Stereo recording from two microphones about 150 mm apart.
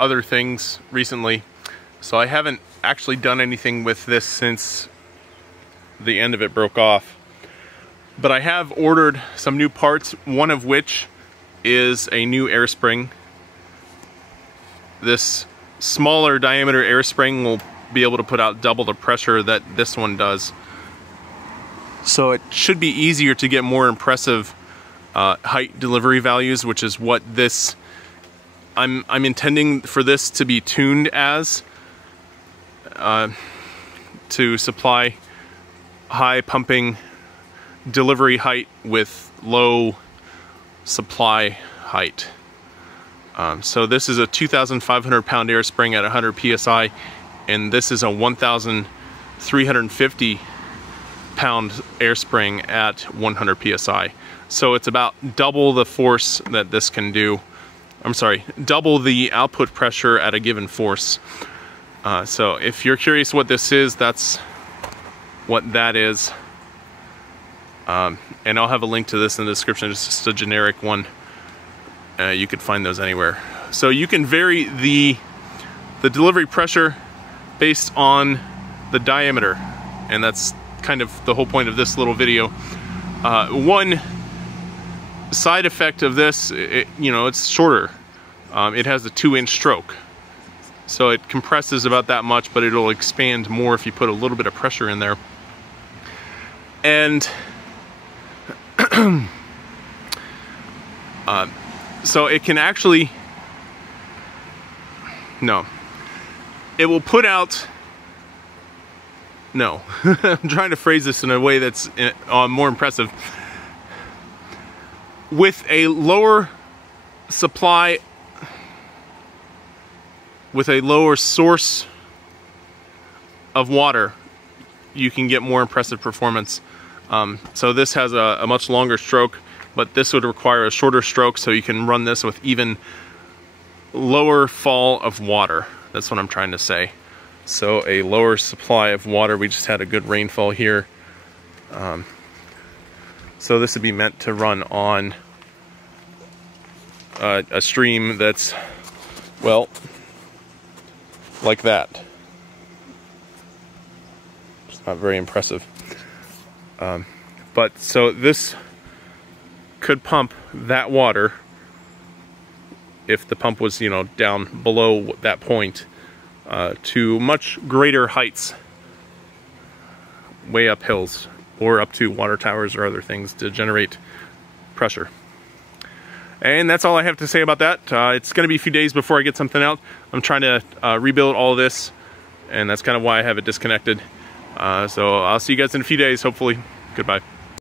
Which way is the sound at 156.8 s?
20° left (ahead or behind).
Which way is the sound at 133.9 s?
5° left (ahead or behind).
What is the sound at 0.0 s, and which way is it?
Speech, 5° left (ahead or behind).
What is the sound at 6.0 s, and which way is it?
Speech, 10° left (ahead or behind).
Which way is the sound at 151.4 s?
15° left (ahead or behind).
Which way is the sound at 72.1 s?
Centre (ahead or behind).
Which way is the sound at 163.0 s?
5° left (ahead or behind).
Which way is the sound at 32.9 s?
5° left (ahead or behind).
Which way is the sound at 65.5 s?
10° left (ahead or behind).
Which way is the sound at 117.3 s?
10° left (ahead or behind).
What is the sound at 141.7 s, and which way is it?
Speech, 20° left (ahead or behind).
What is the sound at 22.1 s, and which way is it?
Speech, 20° right (ahead or behind).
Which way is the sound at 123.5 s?
5° left (ahead or behind).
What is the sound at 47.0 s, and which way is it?
Speech, 5° left (ahead or behind).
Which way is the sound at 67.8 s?
5° left (ahead or behind).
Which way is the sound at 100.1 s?
Centre (ahead or behind).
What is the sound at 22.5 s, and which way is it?
Speech, 5° right (ahead or behind).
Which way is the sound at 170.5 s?
10° left (ahead or behind).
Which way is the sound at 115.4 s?
Centre (ahead or behind).